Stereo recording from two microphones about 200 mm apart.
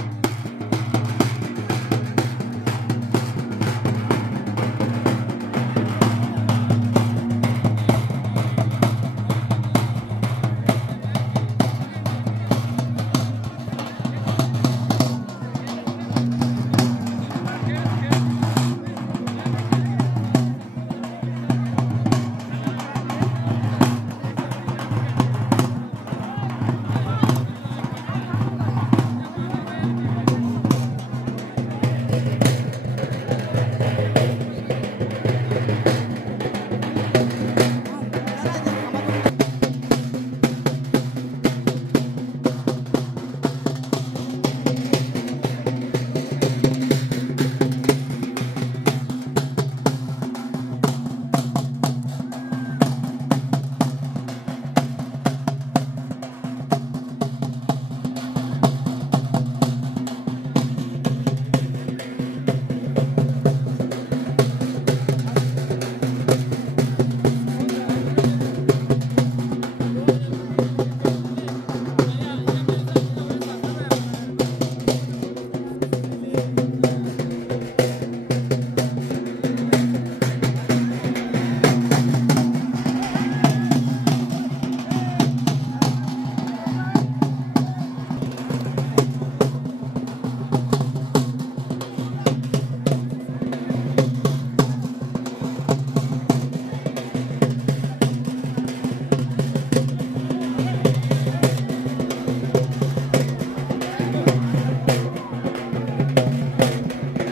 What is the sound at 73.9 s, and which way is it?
Music, 40° left (ahead or behind).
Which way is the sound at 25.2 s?
15° right (ahead or behind).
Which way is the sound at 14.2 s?
30° left (ahead or behind).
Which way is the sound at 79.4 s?
60° left (ahead or behind).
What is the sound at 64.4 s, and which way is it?
Music, 55° right (ahead or behind).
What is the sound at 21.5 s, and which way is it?
Music, 5° left (ahead or behind).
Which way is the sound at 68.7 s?
50° right (ahead or behind).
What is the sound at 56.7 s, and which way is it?
Music, 25° right (ahead or behind).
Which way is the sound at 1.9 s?
45° left (ahead or behind).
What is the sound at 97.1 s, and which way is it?
Music, 40° right (ahead or behind).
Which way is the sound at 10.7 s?
30° left (ahead or behind).